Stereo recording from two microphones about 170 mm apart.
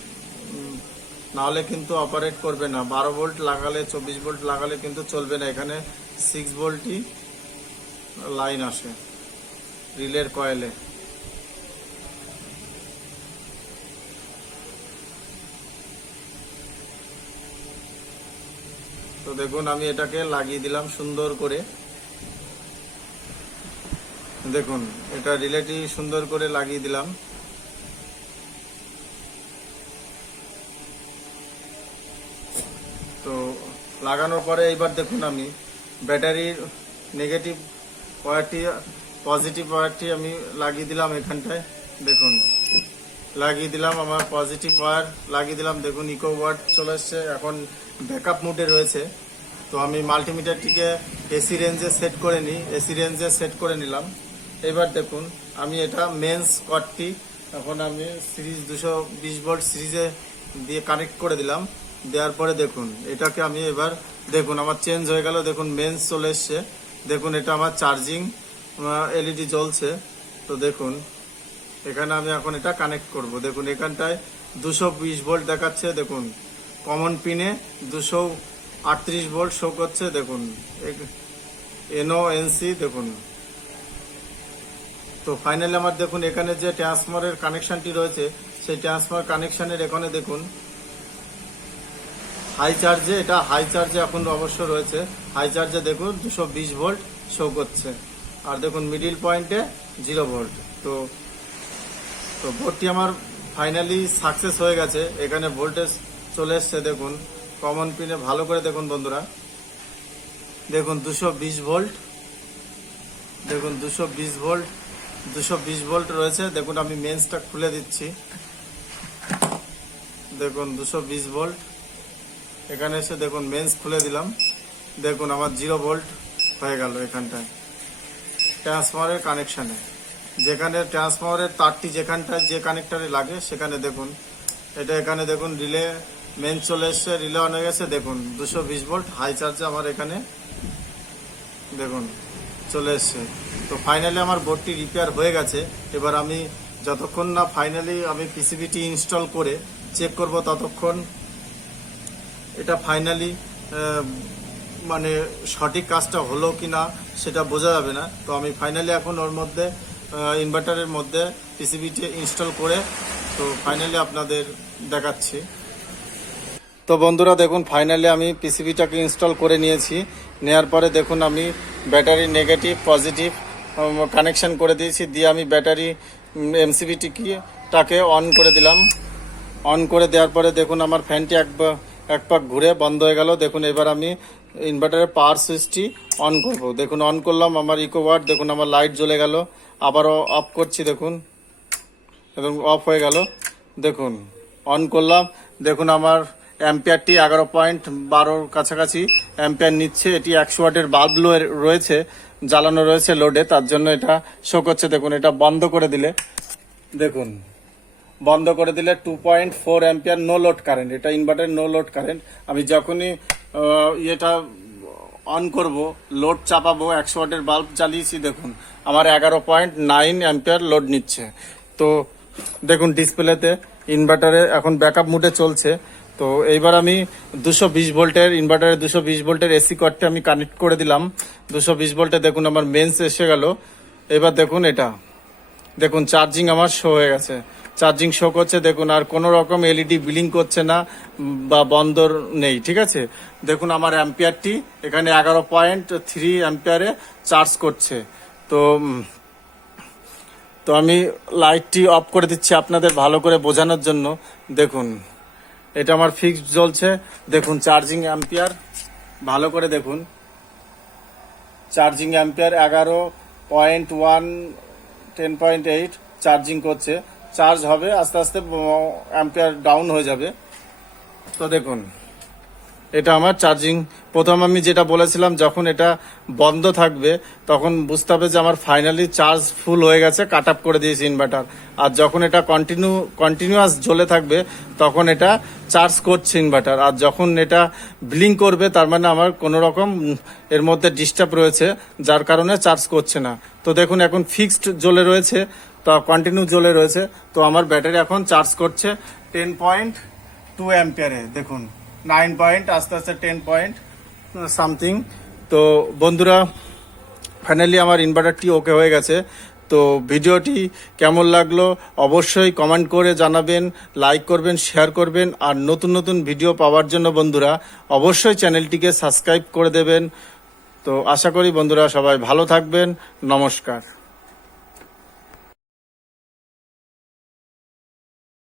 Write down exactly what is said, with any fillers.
নাহলে কিন্তু অপারেট করবে না। বারো ভোল্ট লাগালে চব্বিশ ভোল্ট লাগালে কিন্তু চলবে না, এখানে সিক্স ভোল্টই লাইন আসে রিলের কয়েলে। তো দেখুন আমি এটাকে লাগিয়ে দিলাম সুন্দর করে, দেখুন এটা রিলেটি সুন্দর করে লাগিয়ে দিলাম। তো লাগানোর পরে এবার দেখুন আমি ব্যাটারির নেগেটিভ ওয়্যারটি পজিটিভ ওয়্যারটি আমি লাগিয়ে দিলাম এখানটায়, দেখুন লাগিয়ে দিলাম আমার পজিটিভ ওয়্যার লাগিয়ে দিলাম। দেখুন ইকো ওয়াট চলে এসছে, এখন ব্যাকআপ মোডে রয়েছে। তো আমি মাল্টিমিটারটিকে এসি রেঞ্জে সেট করে নিই, এসি রেঞ্জে সেট করে নিলাম। এবার দেখুন আমি এটা মেন্স কর্ডটি এখন আমি সিরিজ দুশো বিশ ভোল্ট সিরিজে দিয়ে কানেক্ট করে দিলাম। দেওয়ার পরে দেখুন এটাকে আমি এবার দেখুন আমার চেঞ্জ হয়ে গেল, দেখুন মেন্স চলে এসছে। দেখুন এটা আমার চার্জিং এলইডি জ্বলছে। তো দেখুন এখানে আমি এখন এটা কানেক্ট করব। দেখুন এখানটায় দুশো বিশ ভোল্ট দেখাচ্ছে, দেখুন কমন পিনে দুশো আটত্রিশ ভোল্ট শো করছে। দেখুন এনও এনসি দেখুন। তো ফাইনালি আমার দেখুন এখানে যে ট্রান্সফরমারের কানেকশনটি রয়েছে সেই ট্রান্সফরমার কানেকশনের এখানে দেখুন হাই চার্জে, এটা হাই চার্জে এখন অবশ্য রয়েছে, হাই চার্জে দেখুন দুশো বিশ ভোল্ট শো করছে। আর দেখুন মিডিল পয়েন্টে জিরো ভোল্ট। তো তো বোর্ডটি আমার ফাইনালি সাকসেস হয়ে গেছে, এখানে ভোল্টেজ চলে এসছে। দেখুন কমন পিনে ভালো করে দেখুন বন্ধুরা, দেখুন দুশো বিশ ভোল্ট, দেখুন দুশো বিশ ভোল্ট দুশো বিশ ভোল্ট রয়েছে। দেখুন আমি মেন্সটা খুলে দিচ্ছি, দেখুন দুশো বিশ ভোল্ট এখানে এসে দেখুন মেন্স খুলে দিলাম। দেখুন আমার জিরো ভোল্ট হয়ে গেল এখানটায় ট্রান্সফরমারের কানেকশানে, যেখানে ট্রান্সফরমারের তারটি যেখানটায় যে কানেক্টারে লাগে সেখানে দেখুন এটা এখানে দেখুন রিলে মেন চলে এসছে, রিলে অন হয়ে গেছে। দেখুন দুশো বিশ ভোল্ট হাই চার্জে আমার এখানে দেখুন চলে এসছে। তো ফাইনালি আমার বোর্ডটি রিপেয়ার হয়ে গেছে। এবার আমি যতক্ষণ না ফাইনালি আমি পিসিবিটি ইনস্টল করে চেক করব ততক্ষণ এটা ফাইনালি মানে সঠিক কাজটা হলো কি না সেটা বোঝা যাবে না। তো আমি ফাইনালি এখন ওর মধ্যে ইনভার্টারের মধ্যে পিসিবিটি ইনস্টল করে তো ফাইনালি আপনাদের দেখাচ্ছি। তো বন্ধুরা দেখুন ফাইনালি আমি পিসিবিটাকে ইনস্টল করে নিয়েছি। নেওয়ার পরে দেখুন আমি ব্যাটারি নেগেটিভ পজিটিভ কানেকশন করে দিয়েছি, দিয়ে আমি ব্যাটারি এমসিবিটিটাকে অন করে দিলাম। অন করে দেওয়ার পরে দেখুন আমার ফ্যানটি এক এক পাক ঘুরে বন্ধ হয়ে গেল। দেখুন এবার আমি ইনভার্টারের পাওয়ার সুইচটি অন করব। দেখুন অন করলাম, আমার ইকো ওয়াট দেখুন আমার লাইট জ্বলে গেল। আবারও অফ করছি, দেখুন এবং অফ হয়ে গেল। দেখুন অন করলাম, দেখুন আমার অ্যাম্পিয়ারটি এগারো পয়েন্ট বারোর কাছাকাছি অ্যাম্পিয়ার নিচ্ছে। এটি একশো ওয়াটের বাল্ব রয়েছে, জ্বালানো রয়েছে লোডে, তার জন্য এটা শো করছে। দেখুন এটা বন্ধ করে দিলে, দেখুন বন্ধ করে দিলে two point four ampere no load current, এটা ইনভার্টার নো লোড কারেন্ট। আমি যখনই ইয়েটা অন করব, লোড চাপাবো, একশো ওয়াটের বাল্ব চালিয়েছি, দেখুন আমার এগারো পয়েন্ট নাইন অ্যাম্পিয়ার লোড নিচ্ছে। তো দেখুন ডিসপ্লেতে ইনভার্টারে এখন ব্যাকআপ মুডে চলছে। তো এইবার আমি দুশো বিশ ভোল্টের ইনভার্টারে দুশো বিশ ভোল্টের এসি কর্ডটা আমি কানেক্ট করে দিলাম। দুশো বিশ ভোল্টে দেখুন আমার মেন্স এসে গেল। এবার দেখুন এটা দেখুন চার্জিং আমার শো হয়ে গেছে, চার্জিং শো করছে। দেখুন আর কোনো রকম এলইডি ব্লিঙ্ক করছে না বা বন্ধ নেই, ঠিক আছে। দেখুন আমার অ্যাম্পিয়ারটি এখানে এগারো পয়েন্ট থ্রি অ্যাম্পিয়ারে চার্জ করছে। তো তো আমি লাইটটি অফ করে দিচ্ছি আপনাদের ভালো করে বোঝানোর জন্য। দেখুন এটা আমার ফিক্সড জ্বলছে। দেখুন চার্জিং অ্যাম্পিয়ার ভালো করে দেখুন, চার্জিং অ্যাম্পিয়ার এগারো point one ten point eight charging করছে। চার্জ হবে আস্তে আস্তে, অ্যাম্পিয়ার ডাউন হয়ে যাবে। তো দেখুন এটা আমার চার্জিং। প্রথম আমি যেটা বলেছিলাম, যখন এটা বন্ধ থাকবে তখন বুঝতে হবে যে আমার ফাইনালি চার্জ ফুল হয়ে গেছে, কাট আপ করে দিয়েছি ইনভার্টার। আর যখন এটা কন্টিনিউ কন্টিনিউয়াস জ্বলে থাকবে তখন এটা চার্জ করছে ইনভার্টার। আর যখন এটা ব্লিঙ্ক করবে তার মানে আমার কোনো রকম এর মধ্যে ডিস্টার্ব রয়েছে, যার কারণে চার্জ করছে না। তো দেখুন এখন ফিক্সড জ্বলে রয়েছে, তো কন্টিনিউ জ্বলে রয়েছে। তো আমার ব্যাটারি এখন চার্জ করছে টেন পয়েন্ট টু অ্যাম্পিয়ারে। দেখুন নাইন পয়েন্ট আস্তে আস্তে টেন পয়েন্ট সামথিং। তো বন্ধুরা ফাইনালি আমার ইনভার্টারটি ওকে হয়ে গেছে। তো ভিডিওটি কেমন লাগলো অবশ্যই কমেন্ট করে জানাবেন, লাইক করবেন, শেয়ার করবেন। আর নতুন নতুন ভিডিও পাওয়ার জন্য বন্ধুরা অবশ্যই চ্যানেলটিকে সাবস্ক্রাইব করে দেবেন। তো আশা করি বন্ধুরা সবাই ভালো থাকবেন। নমস্কার।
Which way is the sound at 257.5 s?
15° right (ahead or behind).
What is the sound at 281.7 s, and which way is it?
Speech, 5° left (ahead or behind).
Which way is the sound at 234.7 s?
5° left (ahead or behind).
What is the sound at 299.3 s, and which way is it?
Speech, 5° right (ahead or behind).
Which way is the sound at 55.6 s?
Centre (ahead or behind).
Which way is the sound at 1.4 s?
Centre (ahead or behind).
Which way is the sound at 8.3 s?
Centre (ahead or behind).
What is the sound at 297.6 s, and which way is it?
Speech, centre (ahead or behind).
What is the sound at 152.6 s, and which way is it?
Speech, centre (ahead or behind).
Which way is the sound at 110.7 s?
Centre (ahead or behind).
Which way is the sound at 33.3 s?
5° left (ahead or behind).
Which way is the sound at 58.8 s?
Centre (ahead or behind).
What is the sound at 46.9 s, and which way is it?
Speech, centre (ahead or behind).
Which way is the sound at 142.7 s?
Centre (ahead or behind).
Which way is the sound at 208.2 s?
15° right (ahead or behind).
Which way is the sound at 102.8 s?
5° right (ahead or behind).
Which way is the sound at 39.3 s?
5° left (ahead or behind).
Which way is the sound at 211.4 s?
10° left (ahead or behind).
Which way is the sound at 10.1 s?
5° right (ahead or behind).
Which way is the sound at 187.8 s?
Centre (ahead or behind).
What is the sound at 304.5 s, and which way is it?
Speech, 20° left (ahead or behind).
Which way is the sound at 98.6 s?
5° right (ahead or behind).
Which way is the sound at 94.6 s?
10° right (ahead or behind).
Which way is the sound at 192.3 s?
Centre (ahead or behind).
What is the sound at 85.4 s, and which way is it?
A man's voice, 5° right (ahead or behind).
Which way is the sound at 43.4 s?
5° left (ahead or behind).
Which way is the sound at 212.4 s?
10° right (ahead or behind).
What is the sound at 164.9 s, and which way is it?
Speech, centre (ahead or behind).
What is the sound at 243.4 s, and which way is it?
Speech, centre (ahead or behind).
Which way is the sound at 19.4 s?
5° right (ahead or behind).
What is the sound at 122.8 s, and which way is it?
A man's voice, centre (ahead or behind).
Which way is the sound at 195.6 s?
10° right (ahead or behind).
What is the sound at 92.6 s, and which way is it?
A man's voice, 10° right (ahead or behind).